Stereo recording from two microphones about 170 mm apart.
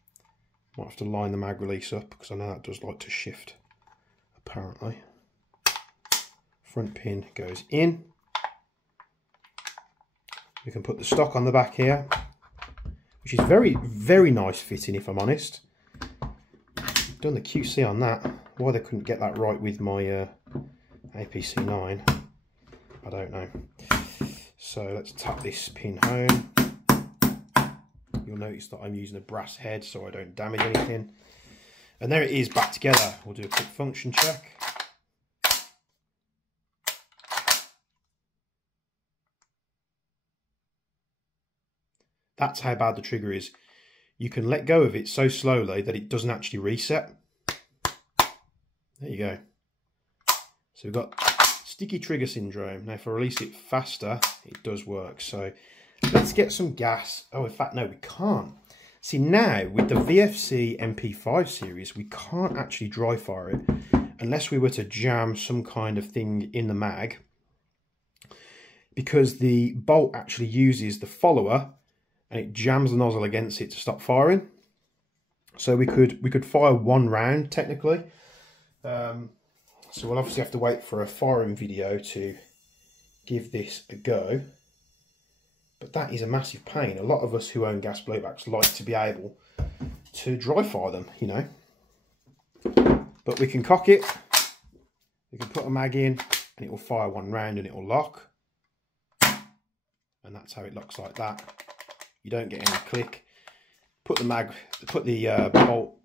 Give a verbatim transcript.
Might have to line the mag release up because I know that does like to shift apparently. Front pin goes in. We can put the stock on the back here, which is very, very nice fitting if I'm honest. I've done the Q C on that. Why they couldn't get that right with my uh, A P C nine, I don't know. So let's tap this pin home. You'll notice that I'm using a brass head so I don't damage anything. And there it is back together. We'll do a quick function check. That's how bad the trigger is. You can let go of it so slowly that it doesn't actually reset. There you go. So we've got sticky trigger syndrome. Now if I release it faster, it does work. So let's get some gas. Oh, in fact, no, we can't. See, now with the V F C M P five series, we can't actually dry fire it unless we were to jam some kind of thing in the mag, because the bolt actually uses the follower and it jams the nozzle against it to stop firing. So we could we could fire one round technically. Um, so we'll obviously have to wait for a firing video to give this a go. But that is a massive pain. A lot of us who own gas blowbacks like to be able to dry fire them, you know. But we can cock it, we can put a mag in, and it will fire one round and it will lock. And that's how it locks like that. You don't get any click. Put the mag, put the uh, bolt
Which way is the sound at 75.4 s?
10° left (ahead or behind).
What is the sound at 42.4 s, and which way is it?
Speech, centre (ahead or behind).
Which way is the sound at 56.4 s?
20° left (ahead or behind).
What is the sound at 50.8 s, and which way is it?
Speech, 5° left (ahead or behind).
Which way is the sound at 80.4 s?
25° left (ahead or behind).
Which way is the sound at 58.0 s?
20° left (ahead or behind).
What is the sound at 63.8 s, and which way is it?
Speech, 10° left (ahead or behind).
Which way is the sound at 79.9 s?
Centre (ahead or behind).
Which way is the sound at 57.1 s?
10° left (ahead or behind).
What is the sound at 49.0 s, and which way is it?
Speech, centre (ahead or behind).